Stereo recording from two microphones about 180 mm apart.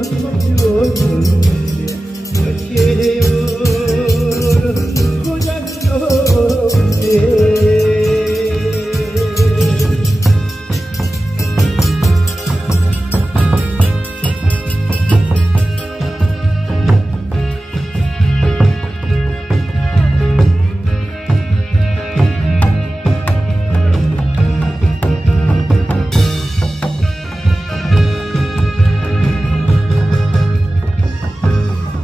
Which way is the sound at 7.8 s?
Centre (ahead or behind).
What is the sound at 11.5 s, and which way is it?
Music, centre (ahead or behind).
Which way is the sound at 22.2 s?
5° left (ahead or behind).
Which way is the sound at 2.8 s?
Centre (ahead or behind).